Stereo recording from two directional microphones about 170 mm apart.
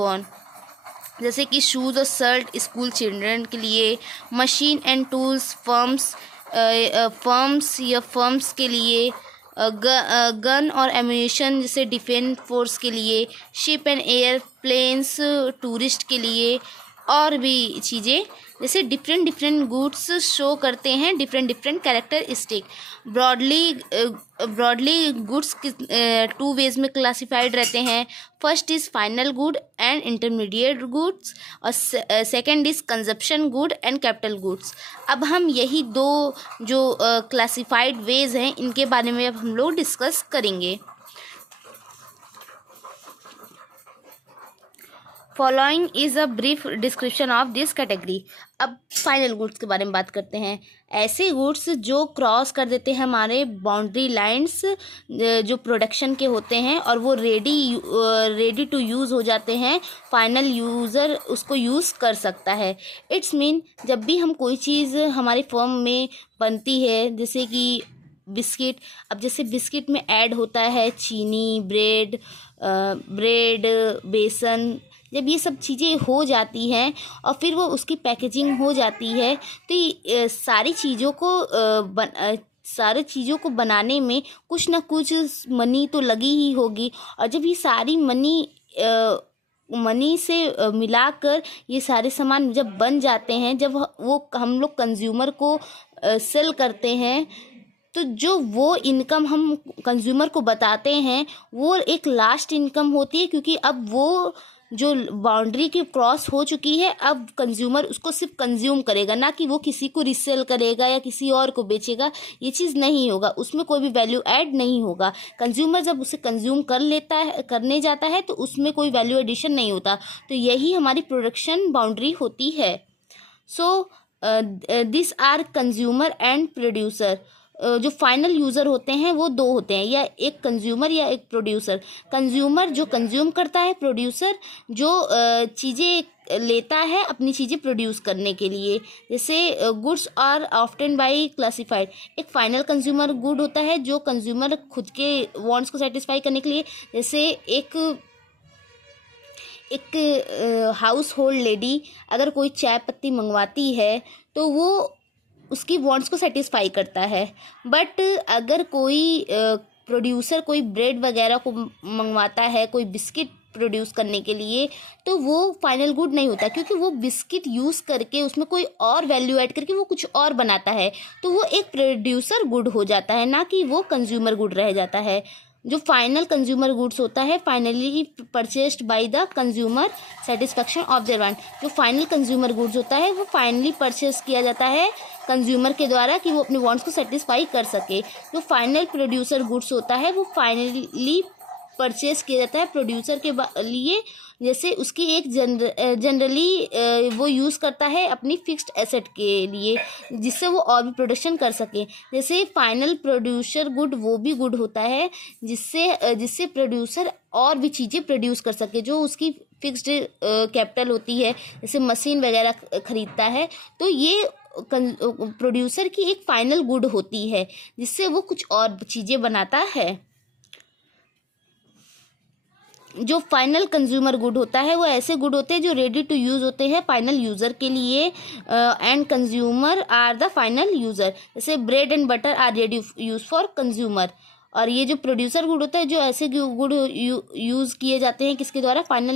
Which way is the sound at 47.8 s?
10° left (ahead or behind).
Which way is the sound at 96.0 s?
35° left (ahead or behind).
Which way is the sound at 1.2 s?
5° right (ahead or behind).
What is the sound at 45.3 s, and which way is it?
Speech, 10° left (ahead or behind).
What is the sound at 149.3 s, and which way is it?
A woman's voice, 35° left (ahead or behind).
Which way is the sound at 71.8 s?
35° left (ahead or behind).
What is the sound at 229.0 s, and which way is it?
A woman's voice, 45° left (ahead or behind).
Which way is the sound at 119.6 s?
40° left (ahead or behind).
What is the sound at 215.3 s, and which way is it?
A woman's voice, 50° left (ahead or behind).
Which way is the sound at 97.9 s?
45° left (ahead or behind).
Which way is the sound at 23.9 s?
Centre (ahead or behind).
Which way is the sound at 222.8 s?
45° left (ahead or behind).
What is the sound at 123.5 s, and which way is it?
A woman's voice, 40° left (ahead or behind).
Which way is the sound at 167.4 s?
55° left (ahead or behind).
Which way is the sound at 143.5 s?
40° left (ahead or behind).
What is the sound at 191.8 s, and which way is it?
Speech, 40° left (ahead or behind).